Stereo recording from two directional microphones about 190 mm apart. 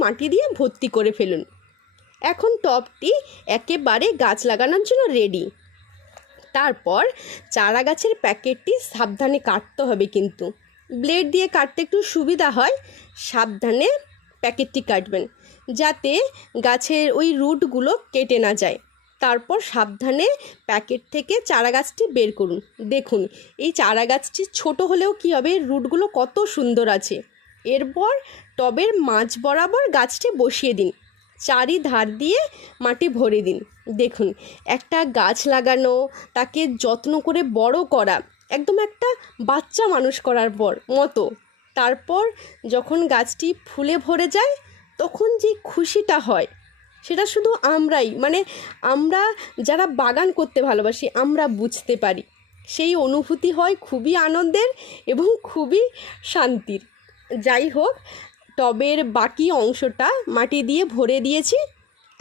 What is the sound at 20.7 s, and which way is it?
A woman's voice, 35° left (ahead or behind).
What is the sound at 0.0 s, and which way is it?
A woman's voice, 35° left (ahead or behind).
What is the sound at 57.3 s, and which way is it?
A woman's voice, 40° left (ahead or behind).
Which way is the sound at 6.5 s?
40° left (ahead or behind).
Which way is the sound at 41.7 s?
35° left (ahead or behind).